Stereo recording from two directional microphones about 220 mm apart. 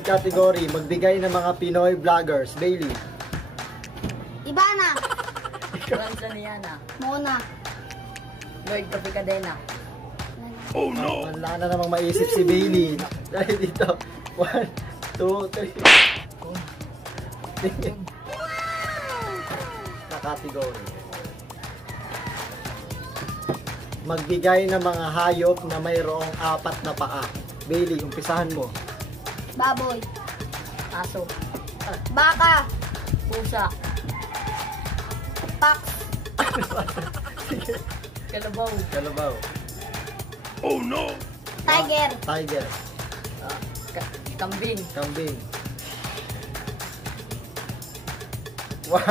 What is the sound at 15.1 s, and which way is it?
Whip, centre (ahead or behind).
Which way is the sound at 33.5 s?
15° right (ahead or behind).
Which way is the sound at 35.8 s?
Centre (ahead or behind).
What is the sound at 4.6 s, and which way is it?
A child's voice, 15° left (ahead or behind).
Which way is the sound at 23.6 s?
Centre (ahead or behind).